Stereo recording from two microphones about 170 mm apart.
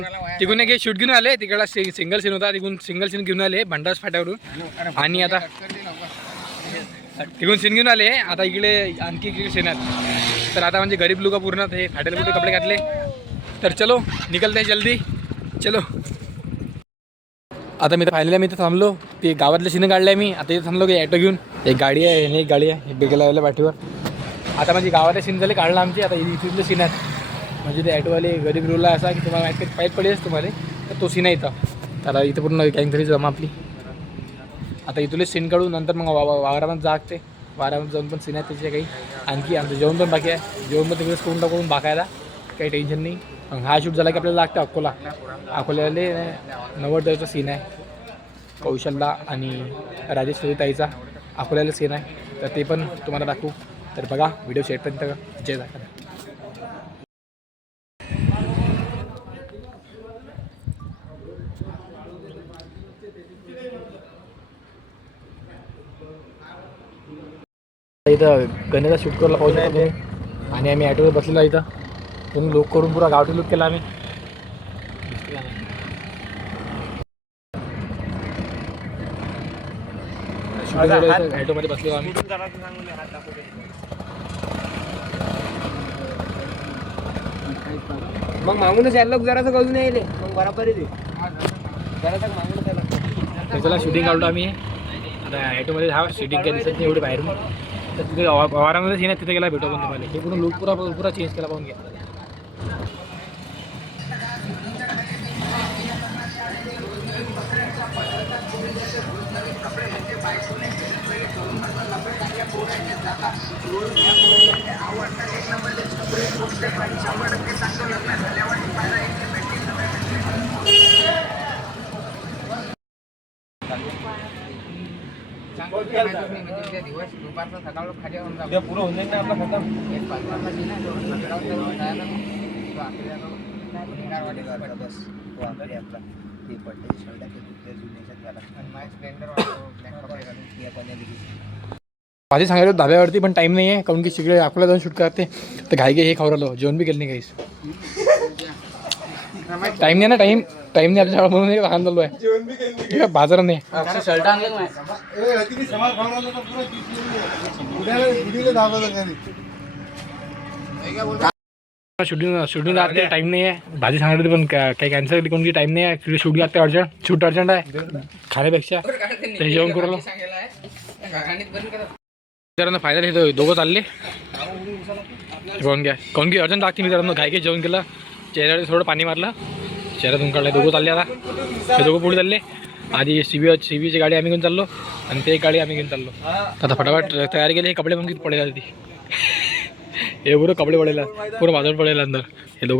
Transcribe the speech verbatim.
तिकडून एक शूट घेऊन आले, तिकडला सिंगल सीन होता, तिकडून सिंगल सीन घेऊन आले भंडार फाट्यावरून. आणि आता तिकडून सीन घेऊन आले, आता इकडे आणखी इकडे सीन आहेत. तर आता म्हणजे गरीब लोक पूर्ण हे फाटेल कुठे कपडे घातले. तर चलो निकलते हैं जल्दी, चलो. आता मी तर फायनली मी तर थांबलो, ते गावातले सीन काढले मी. आता इथे थांबलो की ॲटो घेऊन, एक गाडी आहे आणि एक गाडी आहे बेगेला लावल्या पाठीवर. आता म्हणजे गावातले सीन झाले काढला आमचे. आता इथले सीन आहेत, म्हणजे ते ॲटोवाले गरीब रोला असा की तुम्हाला माहिती पाईप पडेलच तुम्हाला, तर तो सीन आहे इथं. तर इथं पूर्ण गँग तरी जमा आपली. आता इथलेच सीन काढून नंतर मग वा वावरामध्ये जागते. वावरामध्ये जाऊन पण सीन आहेत त्याचे काही. आणखी आमचं जेवण पण बाकी आहे, जेवण पण तिकडेच करून टाकून बाकायला, काही टेन्शन नाही. मग हा शूट झाला की आपल्याला लागतं अकोला. अकोल्याले नव्वदचा सीन आहे, कौशलला आणि राजेश्वरी ताईचा अकोल्याला सीन आहे. तर ते पण तुम्हाला दाखवू. तर बघा व्हिडिओ शेवटपर्यंत जय दाखवा. इथं गणेशला शूट करायला पाहू शकतो तुम्ही. आणि आम्ही ॲटोवर बसलेलो इथं, तुम्ही लुक करून पुरा गावठी लुक केला आम्ही. ॲटोमध्ये बसलो आम्ही. मग मागूनच यायला लोक जरासं गजून यायले, मग बरोबर येते जरासं मागूनच यायला. त्याला शूटिंग काढलो आम्ही. आता ॲटोमध्ये हा शूटिंग काय दिसत नाही एवढे बाहेरून. तर तिथे वावरामध्ये सीन आहे, तिथे गेला भेटो पण तुम्हाला. हे पूर्ण लुक पुरा पुरा चेंज केला पाहून घ्या. दिवस दुपारचा सकाळ खाली पुरं होऊन जाईल ना आपला खतम. एक पाच बस तो आकडे आपला ते पडते शर्ट माझी सांगायला धाब्यावरती पण टाईम नाही आहे, काऊन की सगळे अकोला जाऊन शूट करते. तर घाई घे हे खावरलो, जेवण बी केलं नाही काहीच. टाईम नाही ना, टाईम टाईम नाही आपल्या म्हणून एक लहान चालू आहे बाजारात नाही. शर्ट शूटिंग शूटिंग जाते टाईम नाही आहे. भाजी सांगत पण काही कॅन्सल कोणती टाईम नाही आहे. शूट जाते अर्जंट, शूट अर्जंट आहे खाण्यापेक्षा. ते जेवण करू मित्रांनो. फायदा नाही, दोघं चालले जेवण घ्या. काऊन की अर्जंट लागते मित्रांनो. घाई घे जेवण केलं, चेहऱ्यावर थोडं पाणी मारलं, चेहऱ्यातून काढलं. दोघं चालले आता, ते दोघं पुढे चालले. आधी सी बी सी बीची गाडी आम्ही घेऊन चाललो आणि ते गाडी आम्ही घेऊन चाललो. आता फटाफट तयारी केली. हे कपडे पण किती पडेल ती, हे पुरं कपडे पडेल, पूर्ण बाजूला पडेल अंदर. हे दोघं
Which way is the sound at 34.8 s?
5° left (ahead or behind).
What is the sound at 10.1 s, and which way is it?
Vehicle, 70° left (ahead or behind).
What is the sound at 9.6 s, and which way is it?
A man's voice, 5° left (ahead or behind).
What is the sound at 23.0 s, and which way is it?
Speech, 40° right (ahead or behind).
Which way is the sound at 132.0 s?
60° left (ahead or behind).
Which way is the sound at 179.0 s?
15° left (ahead or behind).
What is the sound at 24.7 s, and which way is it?
A man's voice, 10° left (ahead or behind).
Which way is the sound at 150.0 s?
5° left (ahead or behind).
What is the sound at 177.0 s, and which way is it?
Speech, centre (ahead or behind).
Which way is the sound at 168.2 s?
40° right (ahead or behind).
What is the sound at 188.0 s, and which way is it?
A man's voice, 25° left (ahead or behind).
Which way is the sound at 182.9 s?
10° right (ahead or behind).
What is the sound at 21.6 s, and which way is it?
A man's voice, 5° right (ahead or behind).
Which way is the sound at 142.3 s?
5° left (ahead or behind).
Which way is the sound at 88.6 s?
65° left (ahead or behind).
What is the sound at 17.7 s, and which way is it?
A man's voice, centre (ahead or behind).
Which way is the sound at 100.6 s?
Centre (ahead or behind).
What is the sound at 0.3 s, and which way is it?
A man's voice, 5° left (ahead or behind).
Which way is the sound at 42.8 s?
10° left (ahead or behind).